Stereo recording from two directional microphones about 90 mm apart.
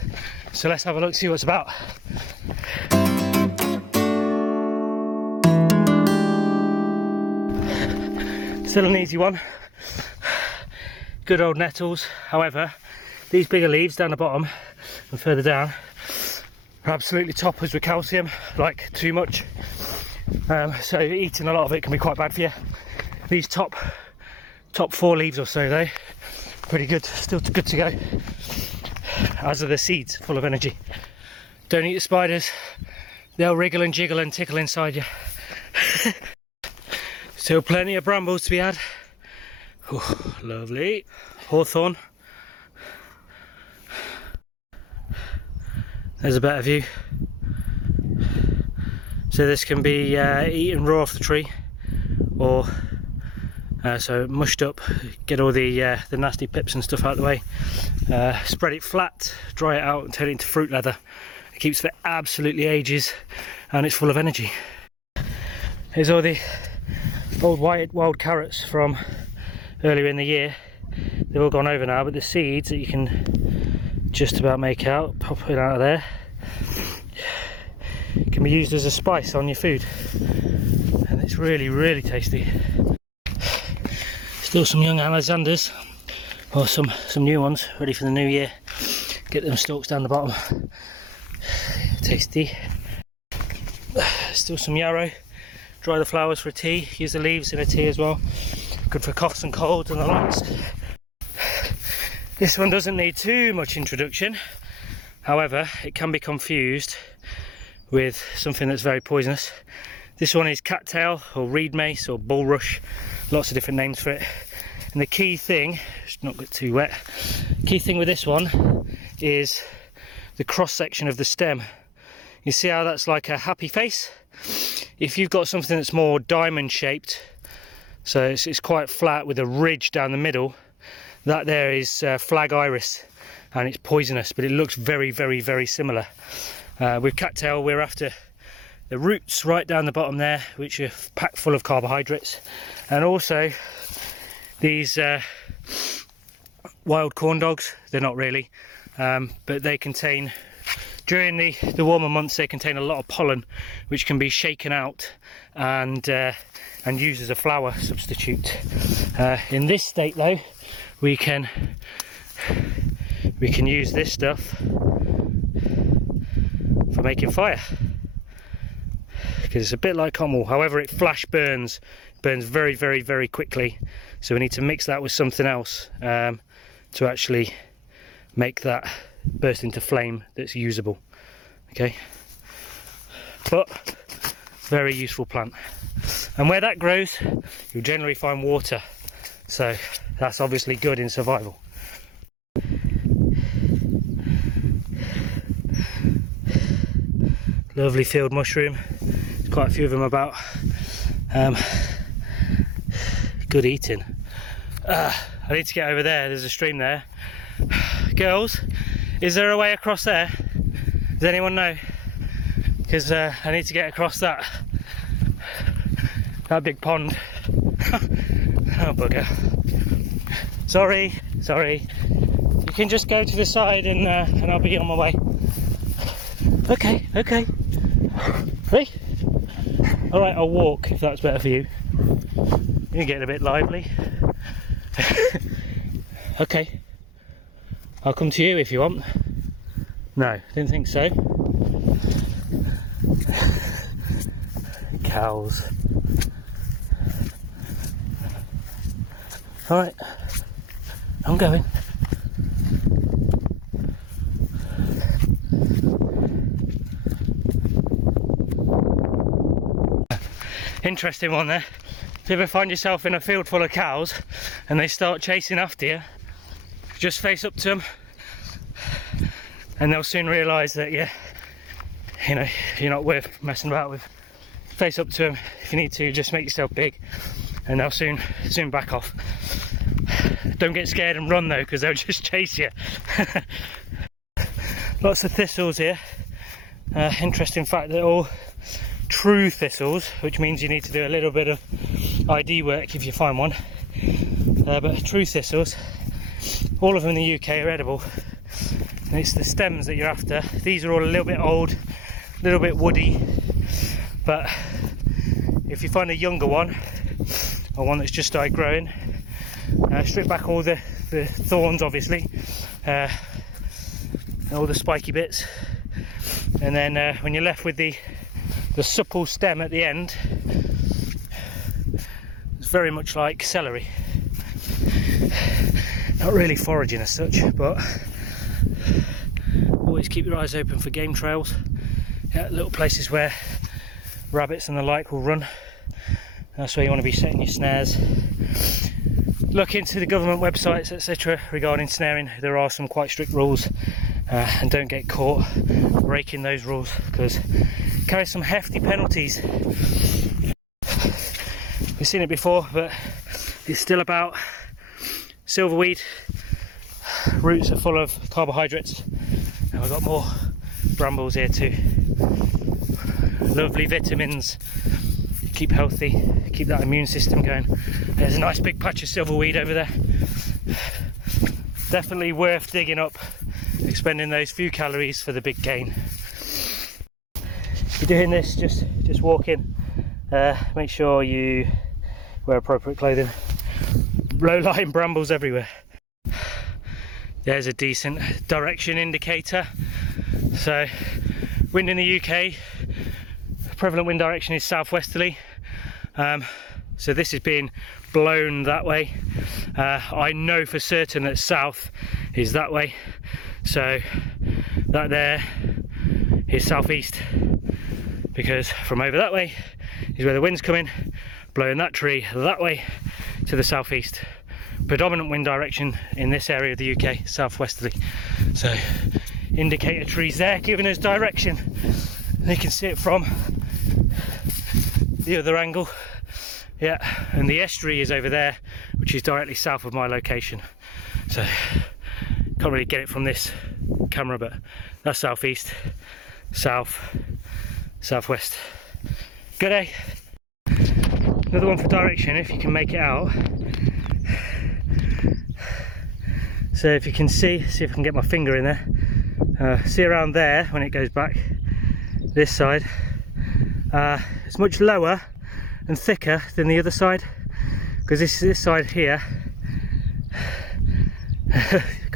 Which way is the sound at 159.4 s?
45° right (ahead or behind).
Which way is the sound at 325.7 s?
35° right (ahead or behind).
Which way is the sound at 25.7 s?
15° right (ahead or behind).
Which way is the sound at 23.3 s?
40° right (ahead or behind).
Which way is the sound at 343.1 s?
45° right (ahead or behind).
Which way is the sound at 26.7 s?
40° right (ahead or behind).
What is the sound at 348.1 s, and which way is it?
Speech, 40° right (ahead or behind).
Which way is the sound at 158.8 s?
30° right (ahead or behind).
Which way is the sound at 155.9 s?
20° right (ahead or behind).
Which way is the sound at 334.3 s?
Centre (ahead or behind).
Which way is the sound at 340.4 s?
15° right (ahead or behind).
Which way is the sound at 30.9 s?
Centre (ahead or behind).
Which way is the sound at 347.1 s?
35° right (ahead or behind).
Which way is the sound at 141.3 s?
20° right (ahead or behind).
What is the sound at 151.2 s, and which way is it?
Speech, 20° right (ahead or behind).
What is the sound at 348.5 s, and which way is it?
Speech, 20° right (ahead or behind).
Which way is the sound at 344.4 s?
40° right (ahead or behind).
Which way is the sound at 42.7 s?
25° left (ahead or behind).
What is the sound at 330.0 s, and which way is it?
Speech, centre (ahead or behind).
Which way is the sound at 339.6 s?
20° right (ahead or behind).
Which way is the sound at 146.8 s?
25° right (ahead or behind).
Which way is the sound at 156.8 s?
35° right (ahead or behind).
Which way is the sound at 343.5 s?
60° right (ahead or behind).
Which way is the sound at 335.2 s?
35° right (ahead or behind).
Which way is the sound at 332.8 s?
20° right (ahead or behind).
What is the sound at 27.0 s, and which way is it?
Speech, 25° right (ahead or behind).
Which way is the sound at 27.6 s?
40° right (ahead or behind).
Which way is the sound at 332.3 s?
5° left (ahead or behind).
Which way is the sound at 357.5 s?
50° right (ahead or behind).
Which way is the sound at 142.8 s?
30° right (ahead or behind).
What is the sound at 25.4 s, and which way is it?
Speech, 45° right (ahead or behind).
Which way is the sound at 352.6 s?
25° right (ahead or behind).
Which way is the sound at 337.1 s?
90° right.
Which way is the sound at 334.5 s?
20° right (ahead or behind).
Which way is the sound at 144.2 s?
25° right (ahead or behind).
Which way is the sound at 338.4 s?
40° right (ahead or behind).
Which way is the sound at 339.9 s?
35° right (ahead or behind).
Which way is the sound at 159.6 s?
90° right.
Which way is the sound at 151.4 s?
45° right (ahead or behind).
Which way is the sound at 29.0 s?
20° right (ahead or behind).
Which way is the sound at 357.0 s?
40° right (ahead or behind).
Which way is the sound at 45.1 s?
5° left (ahead or behind).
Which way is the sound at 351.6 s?
30° right (ahead or behind).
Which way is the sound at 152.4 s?
10° left (ahead or behind).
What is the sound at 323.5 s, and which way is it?
Speech, 5° right (ahead or behind).